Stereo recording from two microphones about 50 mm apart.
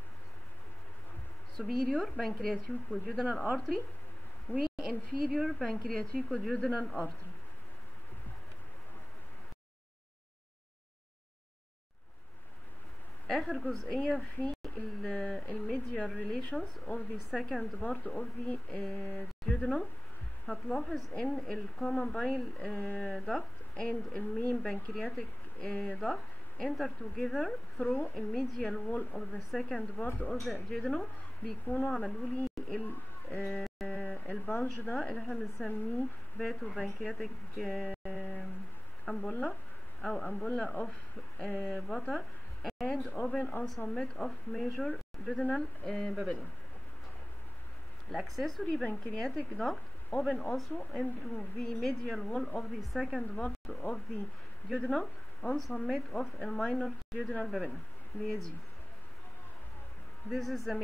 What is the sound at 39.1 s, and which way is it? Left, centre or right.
Speech, left.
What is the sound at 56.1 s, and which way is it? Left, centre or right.
Speech, centre.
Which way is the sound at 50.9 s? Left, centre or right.
Left.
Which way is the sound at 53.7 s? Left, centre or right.
Left.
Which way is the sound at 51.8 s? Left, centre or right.
Centre.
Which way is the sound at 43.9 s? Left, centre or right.
Centre.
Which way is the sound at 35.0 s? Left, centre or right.
Left.